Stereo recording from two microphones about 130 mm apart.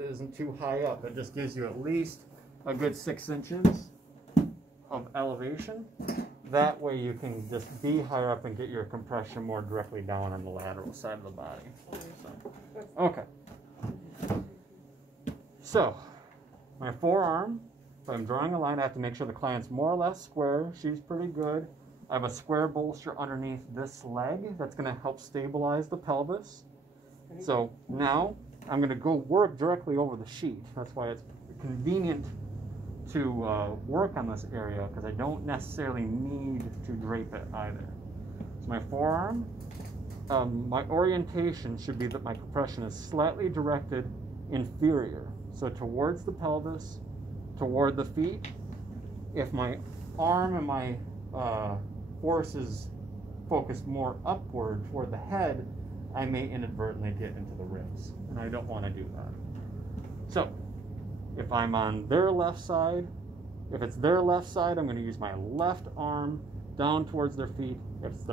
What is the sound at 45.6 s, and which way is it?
Speech, 30° right (ahead or behind).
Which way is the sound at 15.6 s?
30° right (ahead or behind).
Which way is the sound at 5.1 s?
20° right (ahead or behind).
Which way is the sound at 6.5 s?
30° right (ahead or behind).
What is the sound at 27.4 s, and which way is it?
Speech, 30° right (ahead or behind).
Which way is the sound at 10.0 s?
30° right (ahead or behind).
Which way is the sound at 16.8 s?
30° right (ahead or behind).